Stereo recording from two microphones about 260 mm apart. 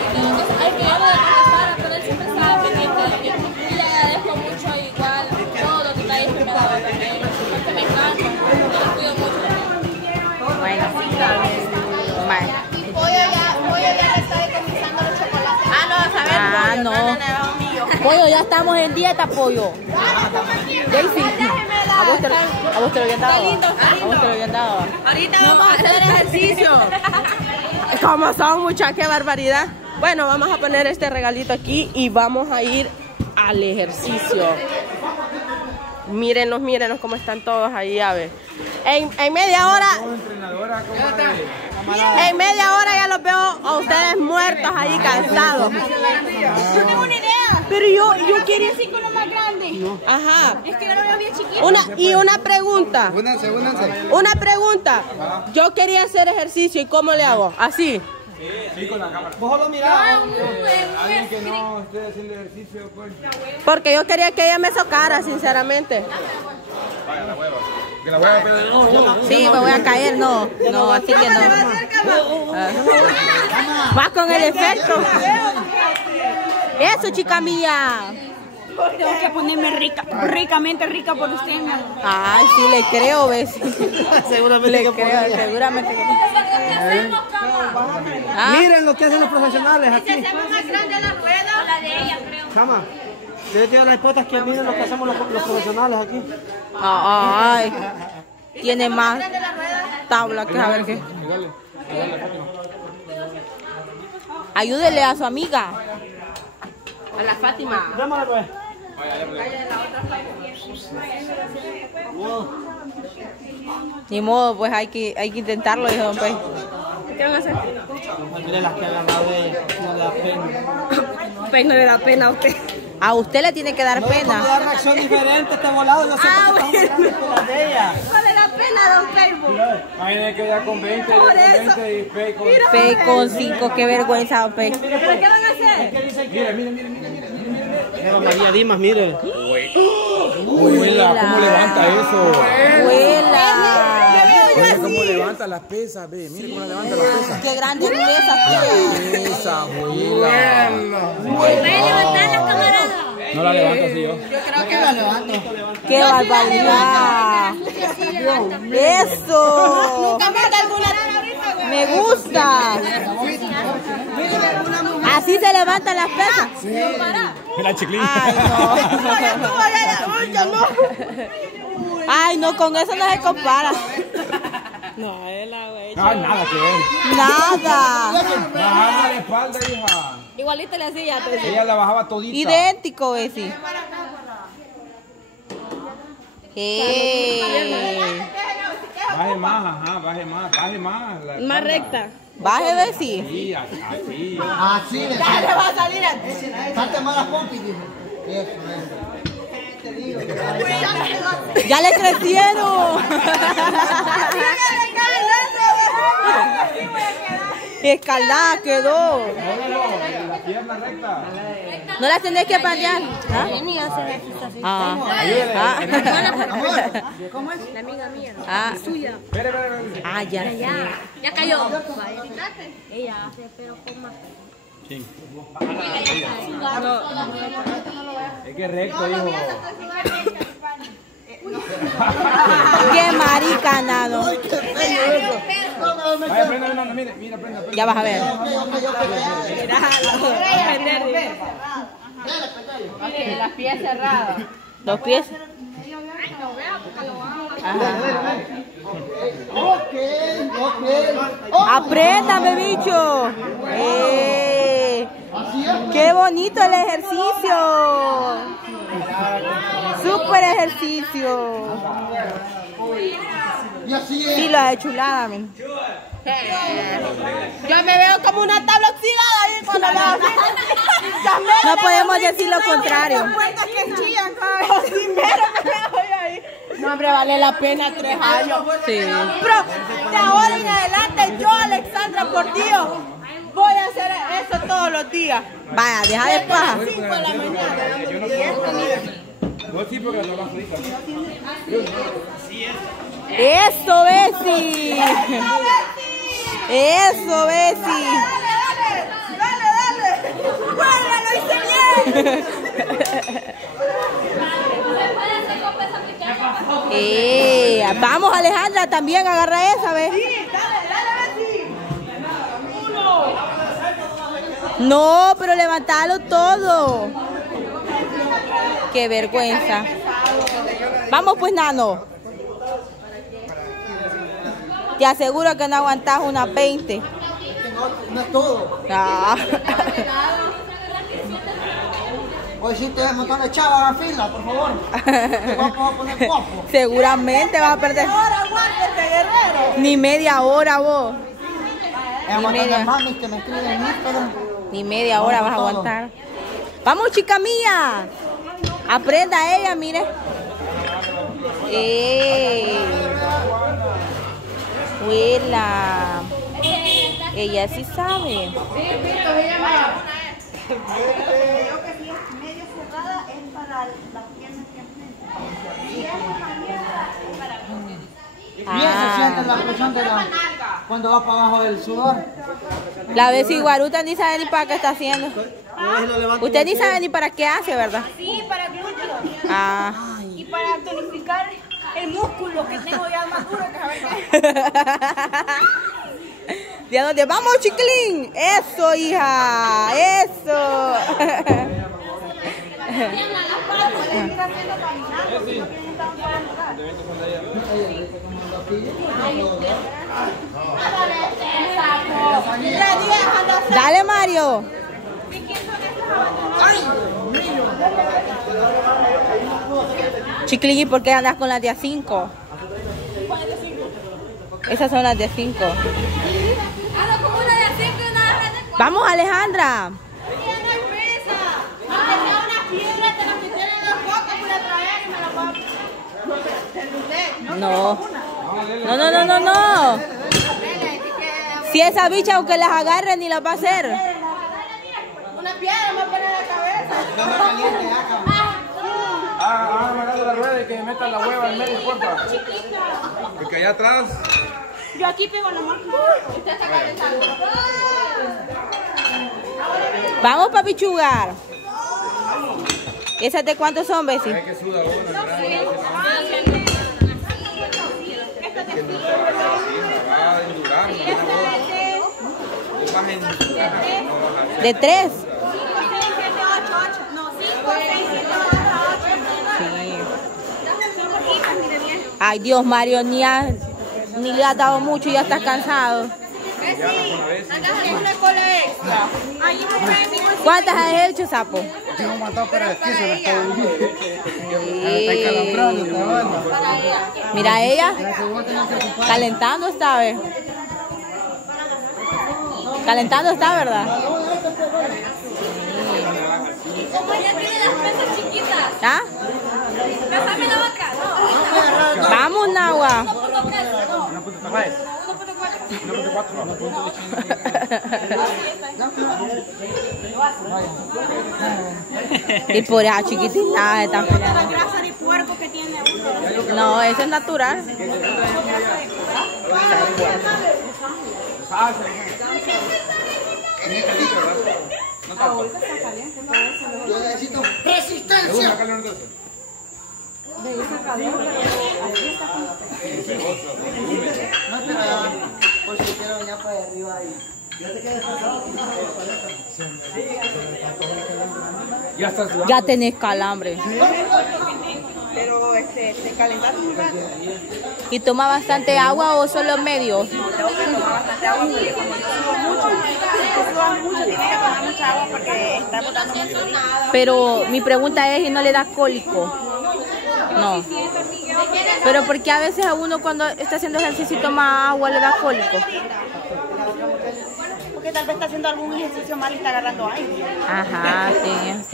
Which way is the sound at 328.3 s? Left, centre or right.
Centre.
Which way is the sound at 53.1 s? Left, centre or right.
Right.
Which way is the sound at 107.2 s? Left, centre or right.
Left.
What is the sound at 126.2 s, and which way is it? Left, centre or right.
A woman's voice, left.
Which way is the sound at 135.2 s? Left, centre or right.
Left.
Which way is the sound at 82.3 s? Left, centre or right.
Centre.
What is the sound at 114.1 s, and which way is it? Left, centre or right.
A woman's voice, centre.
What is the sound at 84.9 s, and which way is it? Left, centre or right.
A woman's voice, centre.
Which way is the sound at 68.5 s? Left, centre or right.
Right.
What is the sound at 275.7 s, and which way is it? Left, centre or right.
Music, centre.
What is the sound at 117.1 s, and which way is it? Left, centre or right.
Speech, left.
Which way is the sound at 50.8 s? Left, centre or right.
Right.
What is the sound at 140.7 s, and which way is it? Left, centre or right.
Speech, right.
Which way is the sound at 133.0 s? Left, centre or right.
Centre.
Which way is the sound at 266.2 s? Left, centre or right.
Right.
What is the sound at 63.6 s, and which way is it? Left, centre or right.
A woman's voice, centre.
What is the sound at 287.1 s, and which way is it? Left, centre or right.
Speech, right.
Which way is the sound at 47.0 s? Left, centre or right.
Right.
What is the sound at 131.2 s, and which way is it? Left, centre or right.
A woman's voice, left.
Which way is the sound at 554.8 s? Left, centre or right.
Centre.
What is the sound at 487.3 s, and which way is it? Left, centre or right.
A woman's voice, centre.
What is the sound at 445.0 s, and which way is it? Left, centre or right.
A woman's voice, centre.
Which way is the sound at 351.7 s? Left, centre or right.
Centre.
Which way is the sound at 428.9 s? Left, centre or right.
Centre.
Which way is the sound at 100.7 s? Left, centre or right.
Right.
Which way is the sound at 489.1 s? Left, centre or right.
Centre.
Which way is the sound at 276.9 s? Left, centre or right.
Centre.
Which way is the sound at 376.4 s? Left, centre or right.
Centre.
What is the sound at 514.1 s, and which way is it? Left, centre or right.
Speech, right.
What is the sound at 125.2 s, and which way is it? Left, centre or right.
A woman's voice, centre.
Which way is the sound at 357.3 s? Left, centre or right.
Centre.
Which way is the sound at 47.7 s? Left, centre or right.
Centre.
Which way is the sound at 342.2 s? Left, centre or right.
Centre.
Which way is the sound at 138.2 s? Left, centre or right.
Right.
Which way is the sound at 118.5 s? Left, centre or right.
Centre.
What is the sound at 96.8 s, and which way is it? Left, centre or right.
A woman's voice, centre.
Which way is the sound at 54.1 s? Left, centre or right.
Centre.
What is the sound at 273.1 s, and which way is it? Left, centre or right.
A child's voice, centre.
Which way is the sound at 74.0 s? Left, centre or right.
Centre.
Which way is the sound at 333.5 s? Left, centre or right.
Centre.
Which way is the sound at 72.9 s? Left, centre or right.
Left.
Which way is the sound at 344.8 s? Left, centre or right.
Centre.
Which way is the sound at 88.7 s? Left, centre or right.
Left.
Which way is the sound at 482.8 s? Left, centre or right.
Right.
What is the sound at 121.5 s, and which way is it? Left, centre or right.
A woman's voice, left.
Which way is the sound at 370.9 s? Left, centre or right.
Left.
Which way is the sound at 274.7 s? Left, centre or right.
Centre.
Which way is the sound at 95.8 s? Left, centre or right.
Centre.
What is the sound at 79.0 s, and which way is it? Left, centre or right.
A woman's voice, centre.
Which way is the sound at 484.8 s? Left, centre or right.
Centre.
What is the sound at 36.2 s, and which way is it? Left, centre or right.
A man's voice, centre.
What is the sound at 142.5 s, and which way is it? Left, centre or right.
A woman's voice, left.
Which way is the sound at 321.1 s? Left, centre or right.
Centre.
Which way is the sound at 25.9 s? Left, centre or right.
Left.